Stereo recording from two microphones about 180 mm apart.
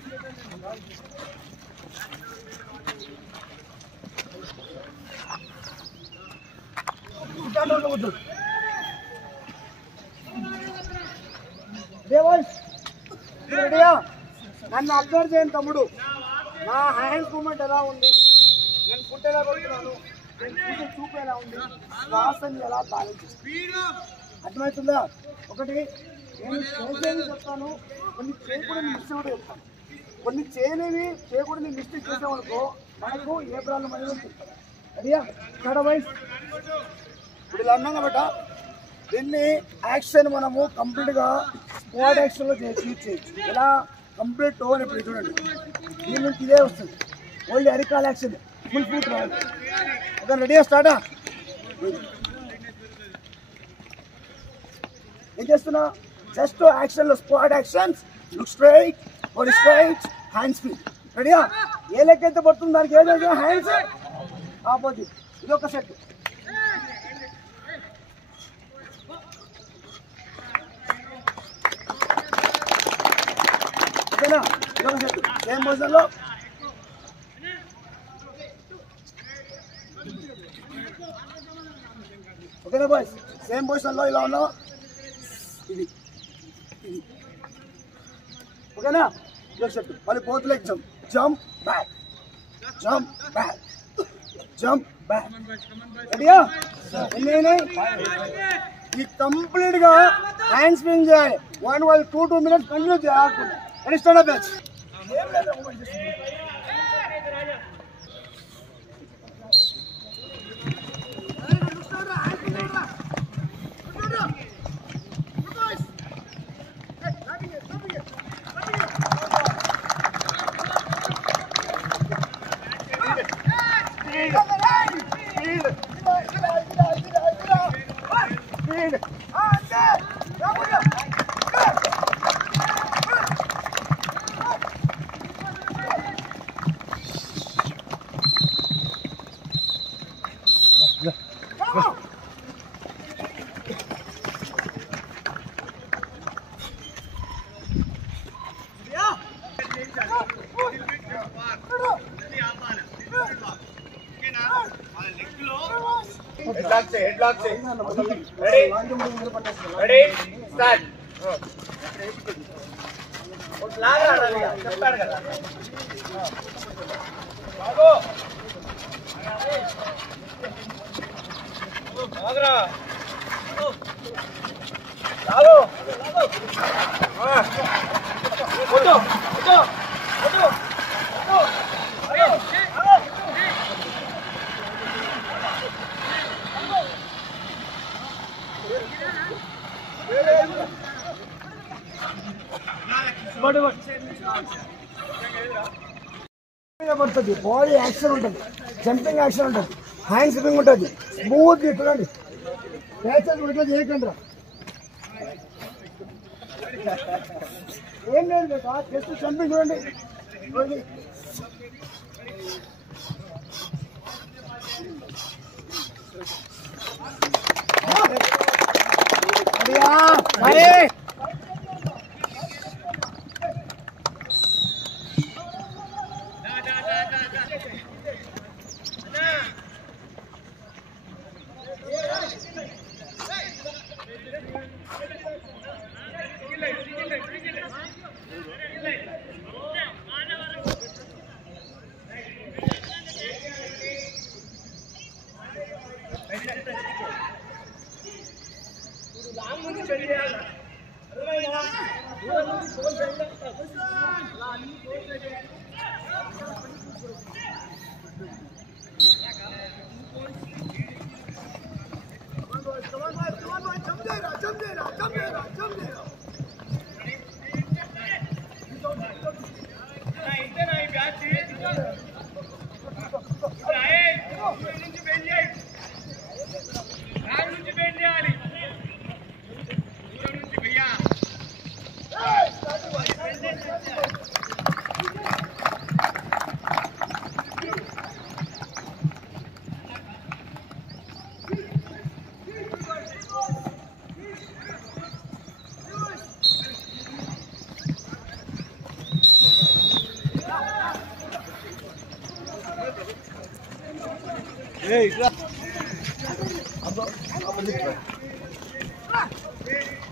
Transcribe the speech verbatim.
నన్ను అబ్జర్వ్ చేయని తమ్ముడు, నా హ్యాండ్స్ మూమెంట్ ఎలా ఉంది, నేను ఫుడ్ ఎలా కొడుతున్నాను, నేను చూసే చూపు ఎలా ఉంది, శ్వాసని ఎలా బ్యాలెన్స్ అర్థమవుతుందా? ఒకటి నేను చేసేది చెప్తాను, కొన్ని చేయకూడని మిస్టేక్ కూడా చెప్తాను. కొన్ని చేయలేవి చేయకూడని మిస్టేక్ చేసామనుకో మనకు ఏ ప్రాబ్లం అనేది ఉంటుంది. అదియా కడ వైస్ ఇప్పుడు ఇలా అన్నాం కాబట్టి దీన్ని యాక్షన్ మనము కంప్లీట్గా స్క్వాడ్ యాక్షన్లో యూజ్ చేయొచ్చు. ఇలా కంప్లీట్ టో అని ఇప్పుడు చూడండి, దీని నుంచి ఇదే వస్తుంది. ఓన్లీ అరికాల్ యాక్షన్, ఫుల్ ఫుట్ రావాలి. ఓకే రెడీగా స్టార్టా? ఏం చేస్తున్నా? Just యాక్షన్లో squad actions, look straight, body straight, hand speed. రెడీగా? ఏ లెక్క అయితే పడుతుంది దానికి ఏదైతే హ్యాండ్స్ ఆపోజిట్. ఇది ఒక సెట్. ఓకేనా? ఇది ఒక సెట్ సేమ్ పొజిషన్లో. ఓకేనా బాయ్స్? సేమ్ పొజిషన్లో ఇలా ఉన్నాం. ఇది ఇది ఓకేనా? ఇది ఒక సెట్. మళ్ళీ both leg jump, jump back, jump back, jump back. రెడీయా? ఎన్ని ఈ కంప్లీట్ గా హ్యాండ్ స్వింగ్ చేయాలి. వన్ వాళ్ళు టూ టూ మినిట్స్ కంటిన్యూ చేయాలి. Start batch. Headlock say, headlock say. Ready? Ready? Start. లాగా ఆడాలి చెప్పాడు కదా బాబు ఆగరా లాగో లాగో ఆ కొట్టు కొట్టు కొట్టు కొట్టు అరే పడుతుంది బాడీ యాక్షన్ ఉంటుంది జంపింగ్ యాక్షన్ ఉంటుంది హ్యాండ్ స్వింగ్ ఉంటుంది స్మూత్ చూడండి ప్యాచెస్ ఇట్లా చేయకండి ఏం లేదు కదా జస్ట్ జంపింగ్ చూడండి Hey,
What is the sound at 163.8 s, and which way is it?
Speech, 15° left (ahead or behind).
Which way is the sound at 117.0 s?
10° left (ahead or behind).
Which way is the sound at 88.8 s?
15° left (ahead or behind).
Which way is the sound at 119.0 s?
Centre (ahead or behind).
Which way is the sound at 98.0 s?
70° left (ahead or behind).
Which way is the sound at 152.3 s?
50° left (ahead or behind).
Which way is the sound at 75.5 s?
20° left (ahead or behind).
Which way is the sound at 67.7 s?
70° left (ahead or behind).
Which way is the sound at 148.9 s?
20° left (ahead or behind).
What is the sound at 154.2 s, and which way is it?
Clip-clop, 45° left (ahead or behind).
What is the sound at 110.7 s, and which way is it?
Run, 45° left (ahead or behind).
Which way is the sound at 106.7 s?
65° left (ahead or behind).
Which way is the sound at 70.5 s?
20° left (ahead or behind).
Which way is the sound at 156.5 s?
15° left (ahead or behind).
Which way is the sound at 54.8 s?
25° left (ahead or behind).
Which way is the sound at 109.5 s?
25° left (ahead or behind).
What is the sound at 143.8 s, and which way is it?
Engine, 40° left (ahead or behind).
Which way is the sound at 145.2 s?
65° left (ahead or behind).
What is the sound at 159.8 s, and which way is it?
Speech, 10° left (ahead or behind).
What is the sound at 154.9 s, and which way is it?
Boat, 40° left (ahead or behind).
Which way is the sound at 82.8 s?
15° left (ahead or behind).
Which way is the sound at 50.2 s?
20° left (ahead or behind).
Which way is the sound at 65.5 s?
15° left (ahead or behind).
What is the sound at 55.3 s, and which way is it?
Speech, 15° left (ahead or behind).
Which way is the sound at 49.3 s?
70° left (ahead or behind).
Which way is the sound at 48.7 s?
65° left (ahead or behind).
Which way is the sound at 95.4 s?
65° left (ahead or behind).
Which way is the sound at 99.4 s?
20° left (ahead or behind).